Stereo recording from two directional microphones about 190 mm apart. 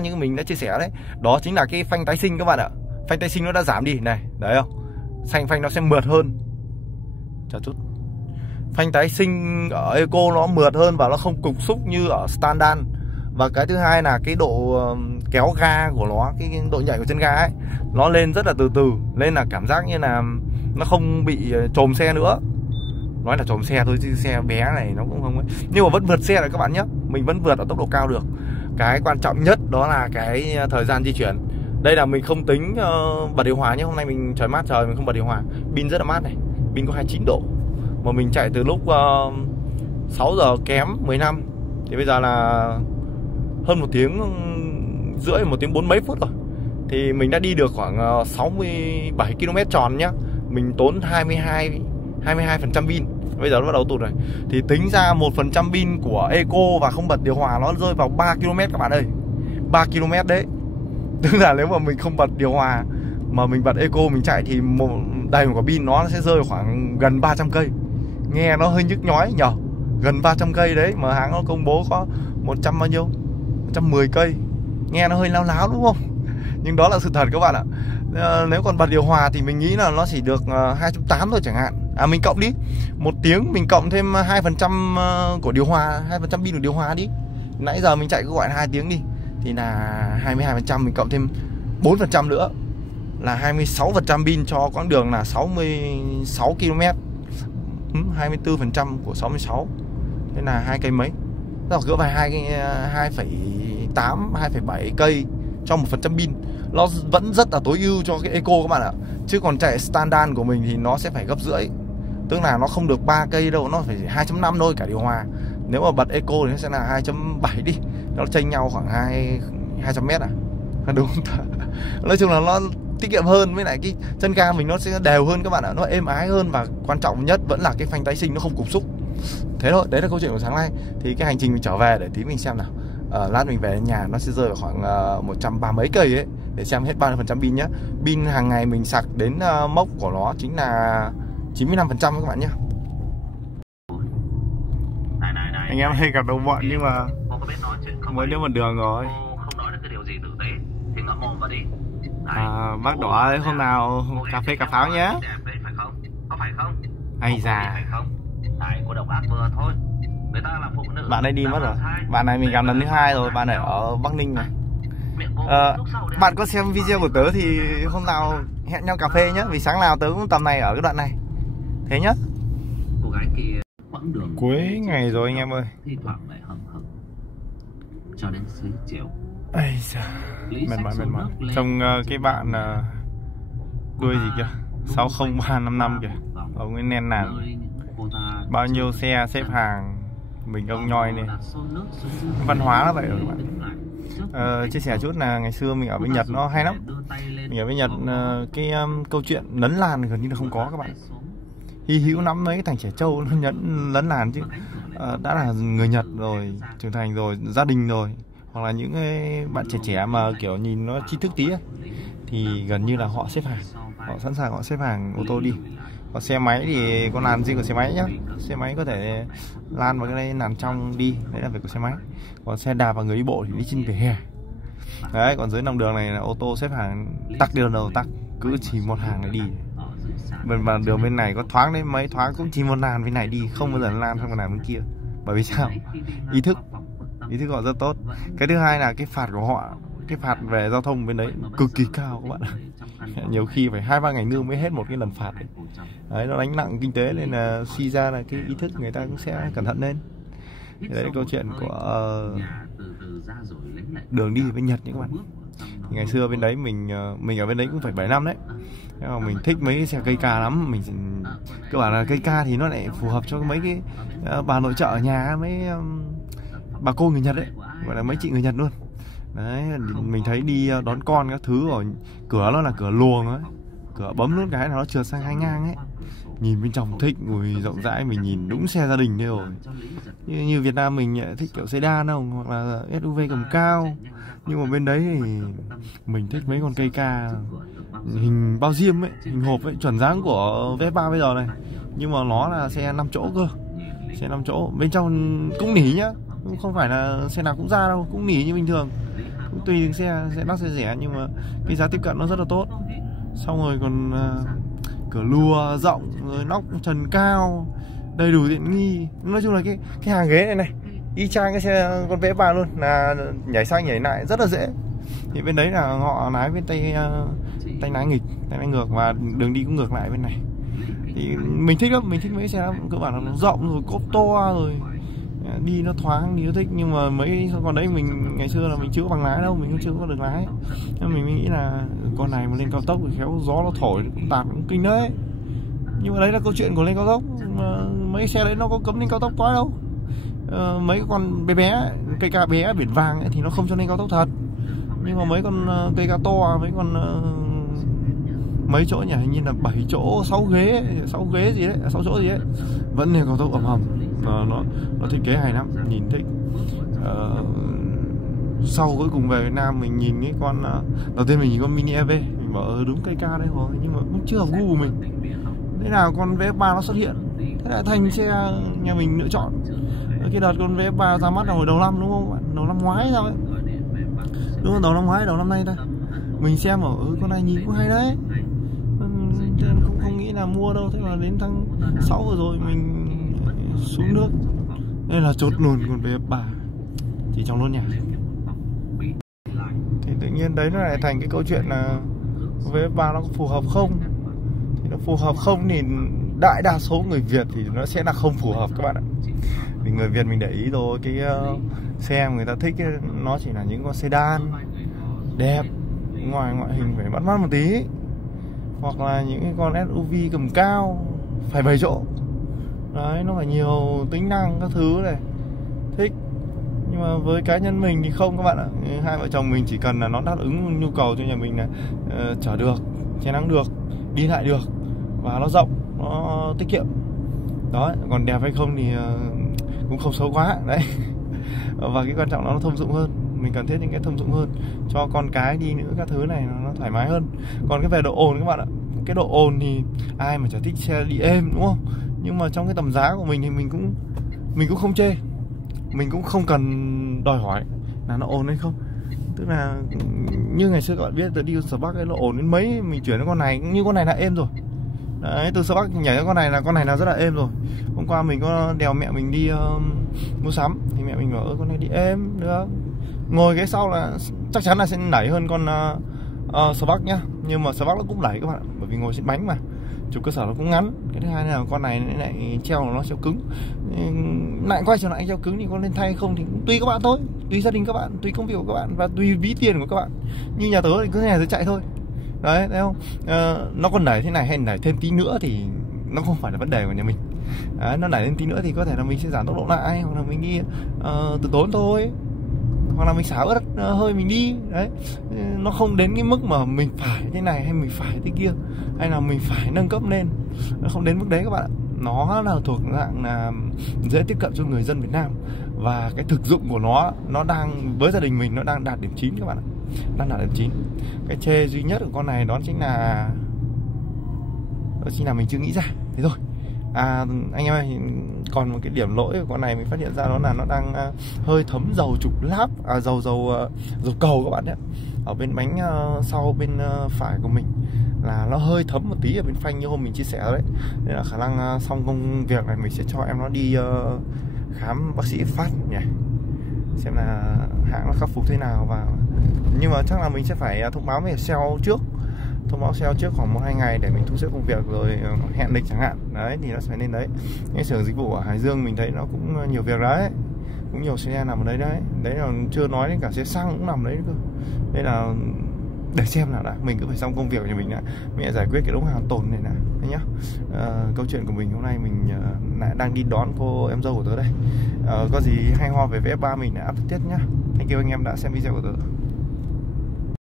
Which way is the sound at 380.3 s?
35° right (ahead or behind).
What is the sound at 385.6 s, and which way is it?
Speech, 20° right (ahead or behind).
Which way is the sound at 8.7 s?
Centre (ahead or behind).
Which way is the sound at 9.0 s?
10° right (ahead or behind).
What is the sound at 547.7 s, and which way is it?
Speech, 20° right (ahead or behind).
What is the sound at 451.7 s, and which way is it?
Speech, 25° right (ahead or behind).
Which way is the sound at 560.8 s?
20° right (ahead or behind).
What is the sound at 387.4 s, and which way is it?
Speech, 35° right (ahead or behind).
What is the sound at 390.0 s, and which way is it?
A man's voice, 15° right (ahead or behind).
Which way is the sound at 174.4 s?
10° right (ahead or behind).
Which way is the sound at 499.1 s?
25° right (ahead or behind).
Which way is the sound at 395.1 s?
20° right (ahead or behind).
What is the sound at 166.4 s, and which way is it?
Speech, 10° right (ahead or behind).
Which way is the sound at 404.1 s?
20° right (ahead or behind).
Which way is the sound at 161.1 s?
5° right (ahead or behind).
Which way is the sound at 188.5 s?
10° right (ahead or behind).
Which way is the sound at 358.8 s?
25° right (ahead or behind).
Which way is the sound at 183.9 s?
10° right (ahead or behind).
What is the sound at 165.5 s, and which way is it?
A man's voice, 15° right (ahead or behind).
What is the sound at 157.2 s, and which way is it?
A woman's voice, 5° right (ahead or behind).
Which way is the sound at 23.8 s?
10° right (ahead or behind).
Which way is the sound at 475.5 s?
30° right (ahead or behind).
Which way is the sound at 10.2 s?
15° right (ahead or behind).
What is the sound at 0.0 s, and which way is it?
Speech, 5° right (ahead or behind).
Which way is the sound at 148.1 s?
10° right (ahead or behind).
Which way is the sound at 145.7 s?
10° right (ahead or behind).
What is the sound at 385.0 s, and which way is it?
Speech, 30° right (ahead or behind).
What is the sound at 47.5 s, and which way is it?
Speech, 5° left (ahead or behind).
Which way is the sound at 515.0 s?
25° right (ahead or behind).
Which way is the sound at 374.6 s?
25° right (ahead or behind).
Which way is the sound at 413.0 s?
25° right (ahead or behind).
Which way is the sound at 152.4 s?
15° right (ahead or behind).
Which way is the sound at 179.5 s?
10° right (ahead or behind).